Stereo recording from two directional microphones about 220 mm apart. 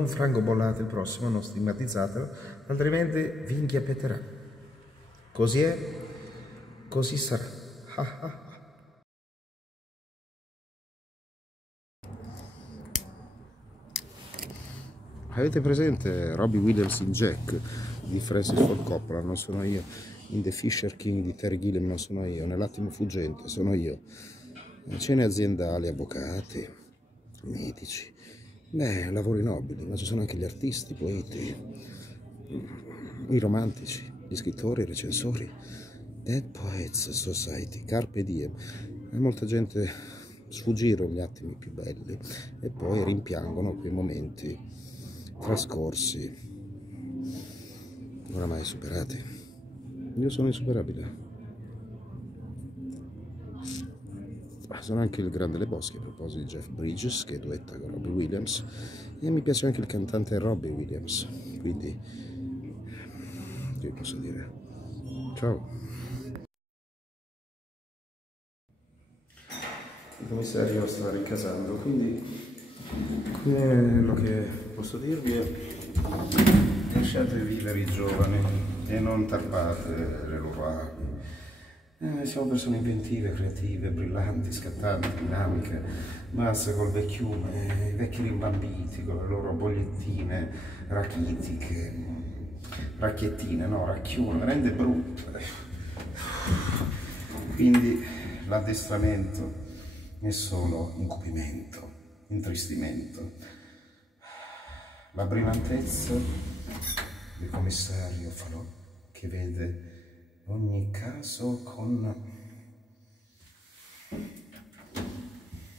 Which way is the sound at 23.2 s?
15° left (ahead or behind).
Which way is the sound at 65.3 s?
15° left (ahead or behind).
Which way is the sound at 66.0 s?
Centre (ahead or behind).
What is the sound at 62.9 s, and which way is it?
Gasp, 15° left (ahead or behind).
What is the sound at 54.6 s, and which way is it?
Speech, 15° left (ahead or behind).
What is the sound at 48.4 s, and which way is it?
Speech, 15° left (ahead or behind).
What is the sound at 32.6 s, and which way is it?
Speech, 15° left (ahead or behind).